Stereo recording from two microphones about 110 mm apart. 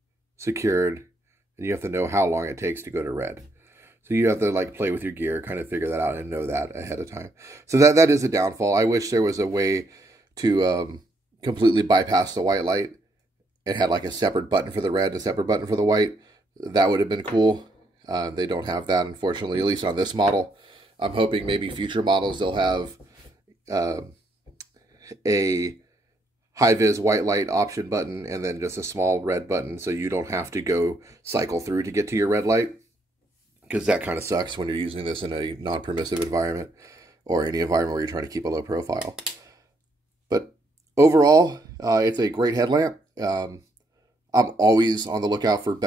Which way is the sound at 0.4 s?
25° right (ahead or behind).